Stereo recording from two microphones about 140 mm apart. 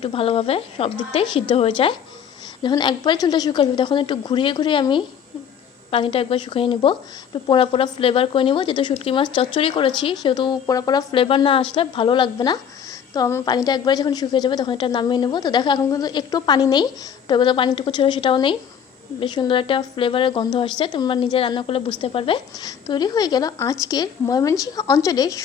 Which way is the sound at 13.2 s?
25° left (ahead or behind).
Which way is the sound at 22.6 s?
30° left (ahead or behind).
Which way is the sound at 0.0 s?
40° left (ahead or behind).